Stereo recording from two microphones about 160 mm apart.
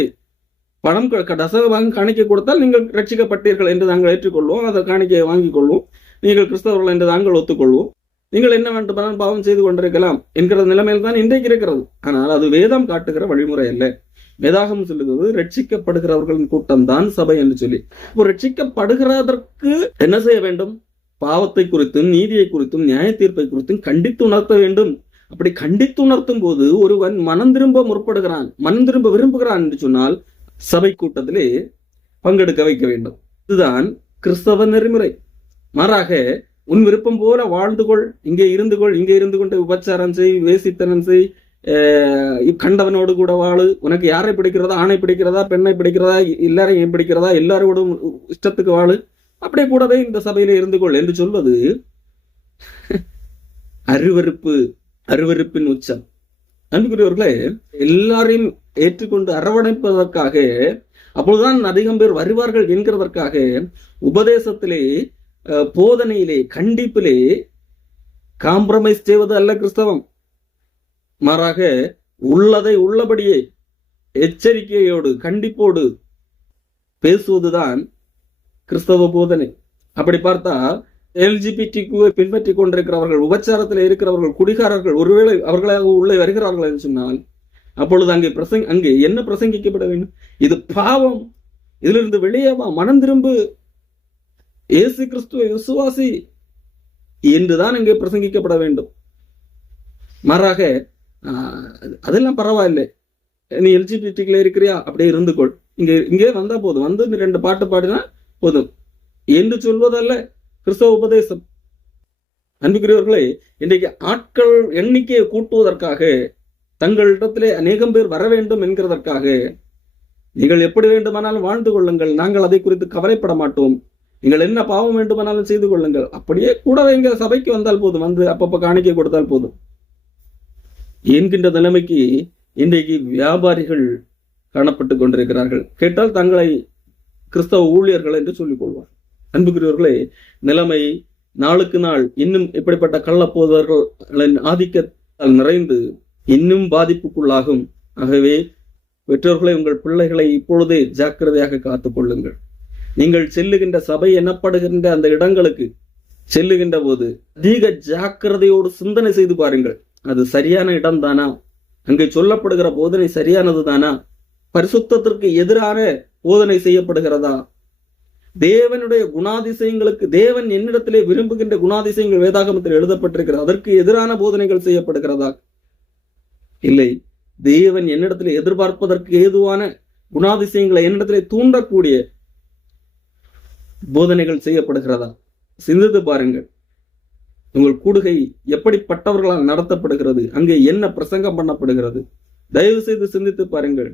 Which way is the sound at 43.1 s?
15° left (ahead or behind).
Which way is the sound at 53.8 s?
15° left (ahead or behind).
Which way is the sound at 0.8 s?
15° left (ahead or behind).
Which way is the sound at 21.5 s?
10° left (ahead or behind).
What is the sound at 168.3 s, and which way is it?
A man's voice, 15° left (ahead or behind).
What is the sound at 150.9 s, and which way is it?
A man's voice, 15° left (ahead or behind).